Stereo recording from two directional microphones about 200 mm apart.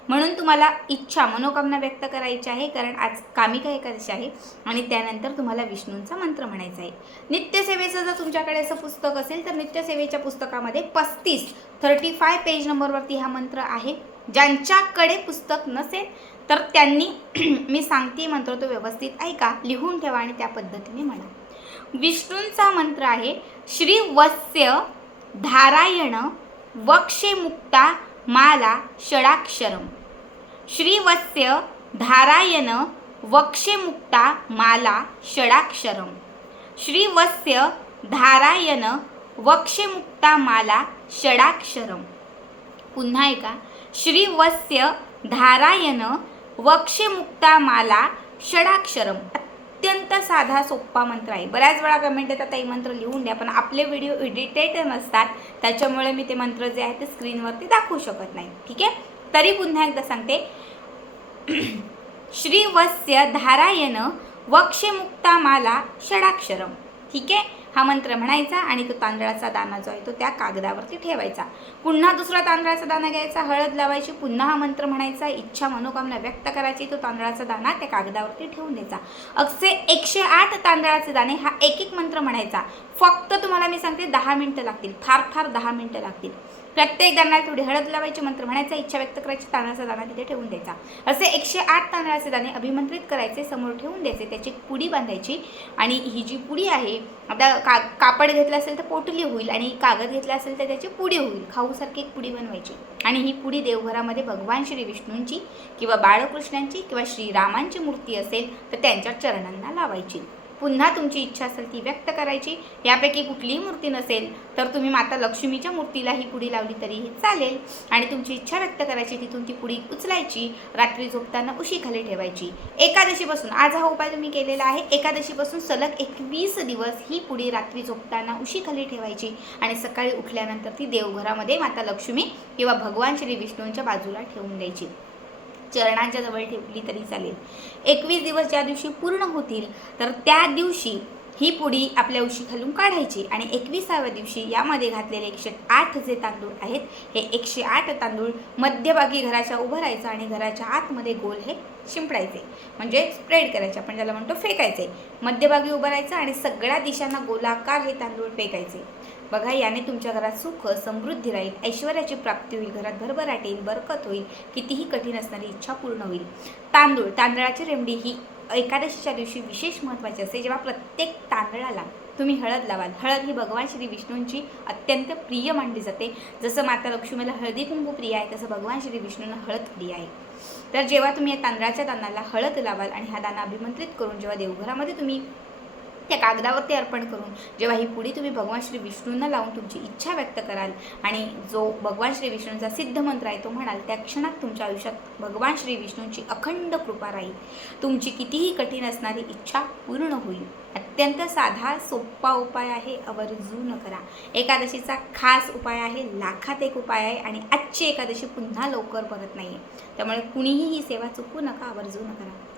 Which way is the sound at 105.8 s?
10° right (ahead or behind).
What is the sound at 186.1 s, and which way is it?
A woman's voice, 10° right (ahead or behind).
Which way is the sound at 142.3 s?
10° right (ahead or behind).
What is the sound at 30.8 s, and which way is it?
A woman's voice, 5° right (ahead or behind).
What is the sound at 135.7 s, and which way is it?
A woman's voice, 10° right (ahead or behind).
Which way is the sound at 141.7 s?
10° right (ahead or behind).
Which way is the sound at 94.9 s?
10° right (ahead or behind).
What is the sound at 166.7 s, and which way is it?
A woman's voice, 10° right (ahead or behind).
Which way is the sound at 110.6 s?
10° right (ahead or behind).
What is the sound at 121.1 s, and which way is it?
A woman's voice, 10° right (ahead or behind).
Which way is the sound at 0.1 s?
10° right (ahead or behind).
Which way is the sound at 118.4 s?
10° right (ahead or behind).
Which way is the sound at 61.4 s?
10° right (ahead or behind).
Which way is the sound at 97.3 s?
10° right (ahead or behind).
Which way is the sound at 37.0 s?
5° right (ahead or behind).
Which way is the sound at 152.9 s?
10° right (ahead or behind).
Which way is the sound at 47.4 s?
5° right (ahead or behind).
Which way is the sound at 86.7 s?
10° right (ahead or behind).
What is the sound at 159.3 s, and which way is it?
A woman's voice, 5° right (ahead or behind).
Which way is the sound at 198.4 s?
10° right (ahead or behind).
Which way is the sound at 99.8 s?
10° right (ahead or behind).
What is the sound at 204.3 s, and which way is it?
A woman's voice, 10° right (ahead or behind).